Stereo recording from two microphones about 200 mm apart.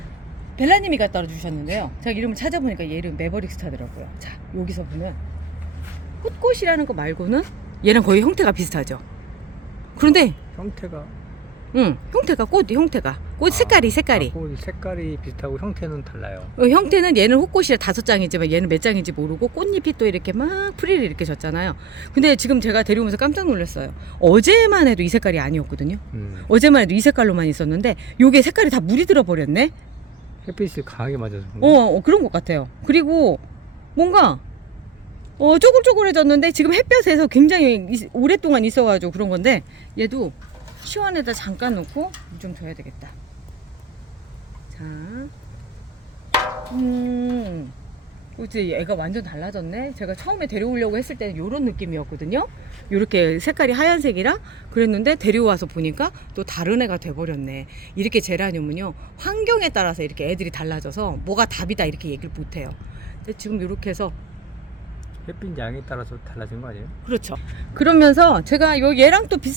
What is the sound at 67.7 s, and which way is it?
Speech, 60° right (ahead or behind).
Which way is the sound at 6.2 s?
45° right (ahead or behind).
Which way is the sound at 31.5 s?
65° right (ahead or behind).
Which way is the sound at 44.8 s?
55° right (ahead or behind).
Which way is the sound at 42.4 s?
45° right (ahead or behind).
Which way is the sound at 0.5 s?
45° right (ahead or behind).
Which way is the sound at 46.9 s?
60° right (ahead or behind).